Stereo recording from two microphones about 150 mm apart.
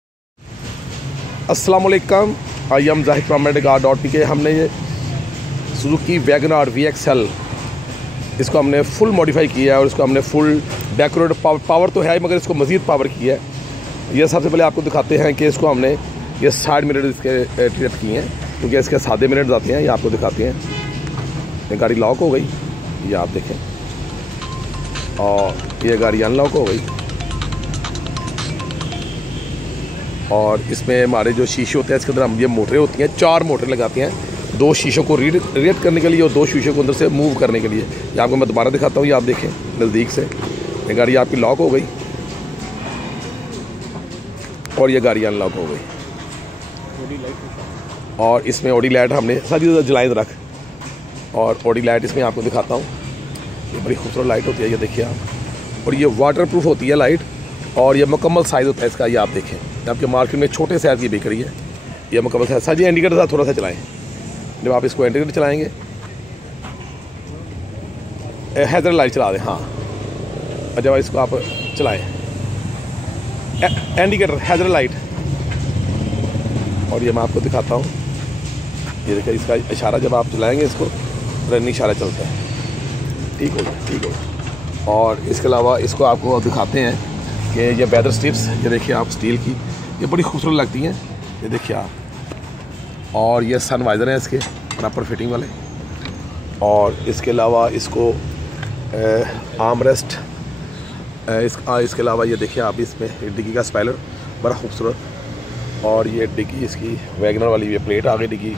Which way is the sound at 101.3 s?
10° left (ahead or behind).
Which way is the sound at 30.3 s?
10° left (ahead or behind).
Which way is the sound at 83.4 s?
5° left (ahead or behind).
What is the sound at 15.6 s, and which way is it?
Speech, 15° left (ahead or behind).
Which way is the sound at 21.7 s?
15° left (ahead or behind).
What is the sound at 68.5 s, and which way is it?
Speech, centre (ahead or behind).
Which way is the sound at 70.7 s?
5° left (ahead or behind).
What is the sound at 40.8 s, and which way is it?
Speech, 10° left (ahead or behind).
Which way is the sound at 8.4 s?
Centre (ahead or behind).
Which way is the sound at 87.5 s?
10° left (ahead or behind).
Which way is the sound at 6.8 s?
5° left (ahead or behind).